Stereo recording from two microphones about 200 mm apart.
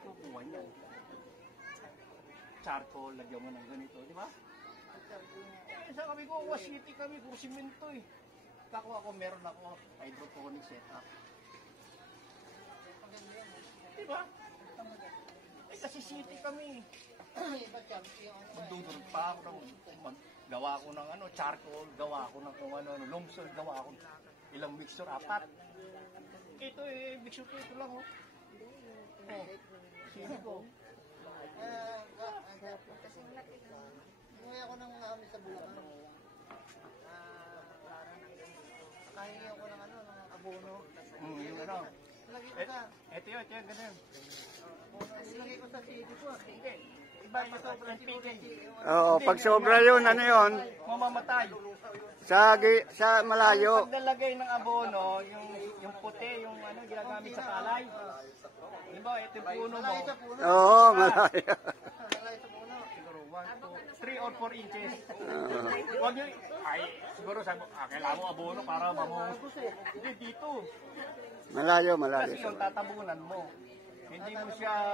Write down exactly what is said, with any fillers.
Kukuha niyan. Charcoal, lagyan mo ng ganito, di ba? Eh, saan kami kukuha? City kami, puro simento eh. Kako ako, meron ako hydroponic setup. Maganda yan eh. Di ba? Eh, kasi city kami. Magdudurog pa ako, gawa ko ng ano, charcoal, gawa ko ng kung ano, lumsol, gawa ko ilang mixture, apat. Ito eh, mixture ko ito lang oh. Oh, sino ko? Eh, kasing laki na. Umuwi ako ng amin sa Bulacan. Ah, para ng ganito. Nakahingi ako ng ano, ng abono. Hmm, yung ano. Lagi ko sa... Ito yun, ito yun, ganun. Lagi ko sa C D ko. Hindi. Iba yung sobra siguro. Oo, pag sobra yun, ano yun? Mamamatay. Sa, sa malayo. Pag nalagay ng abono, yung yung puti, yung ano, ginagamit sa palay. Di ba, ito yung puno mo. Oo, malayo. Malayo sa puno. Siguro one, two, three or four inches. Huwag nyo, ay, siguro sabi, ah, kailangan mo abono para mamungus eh. Hindi, dito. Malayo, malayo. Kasi yung tatabunan mo. Hindi mo siya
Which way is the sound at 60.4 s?
20° right (ahead or behind).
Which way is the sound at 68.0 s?
10° right (ahead or behind).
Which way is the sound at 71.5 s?
20° right (ahead or behind).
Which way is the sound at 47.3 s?
15° right (ahead or behind).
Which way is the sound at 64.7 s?
20° right (ahead or behind).